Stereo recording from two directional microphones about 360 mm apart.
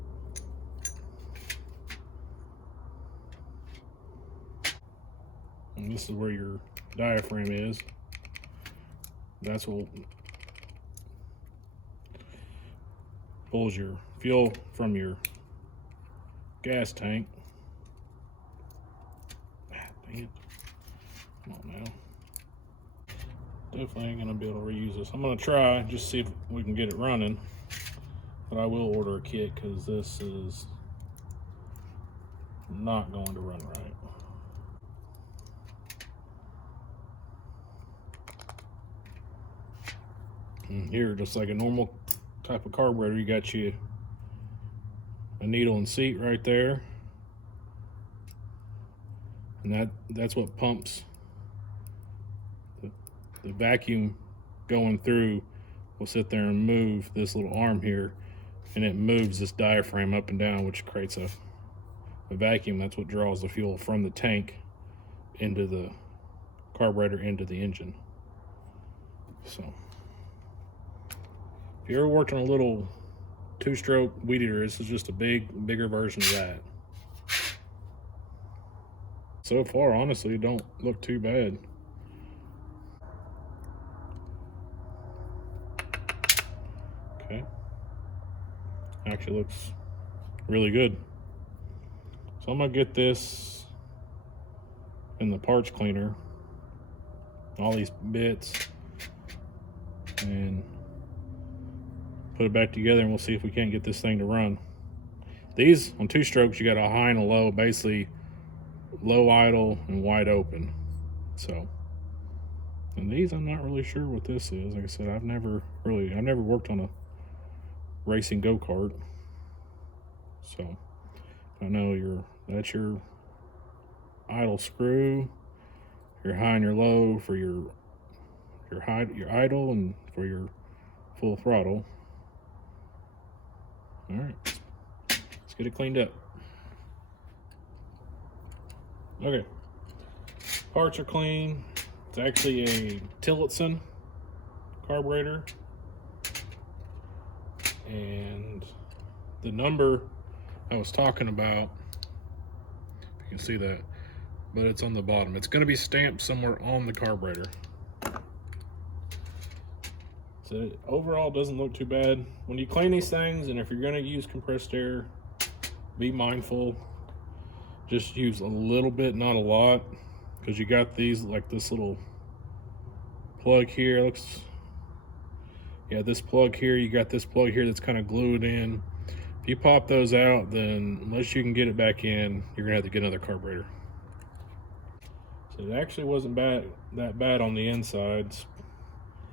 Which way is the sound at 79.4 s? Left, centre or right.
Right.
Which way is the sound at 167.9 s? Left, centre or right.
Right.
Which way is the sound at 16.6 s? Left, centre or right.
Centre.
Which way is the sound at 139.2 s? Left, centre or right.
Right.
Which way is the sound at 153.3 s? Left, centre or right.
Right.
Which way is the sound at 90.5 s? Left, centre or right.
Right.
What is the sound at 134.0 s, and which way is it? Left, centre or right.
Speech, right.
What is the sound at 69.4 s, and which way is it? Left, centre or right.
Speech, right.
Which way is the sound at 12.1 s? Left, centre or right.
Centre.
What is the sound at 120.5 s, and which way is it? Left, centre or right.
Speech, right.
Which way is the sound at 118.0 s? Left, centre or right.
Right.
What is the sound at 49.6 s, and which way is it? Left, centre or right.
Speech, right.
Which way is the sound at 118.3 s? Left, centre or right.
Right.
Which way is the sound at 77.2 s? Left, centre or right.
Centre.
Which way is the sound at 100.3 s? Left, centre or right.
Right.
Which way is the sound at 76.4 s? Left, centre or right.
Right.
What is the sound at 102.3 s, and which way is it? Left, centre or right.
Speech, right.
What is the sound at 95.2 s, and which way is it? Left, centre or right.
Speech, right.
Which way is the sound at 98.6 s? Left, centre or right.
Centre.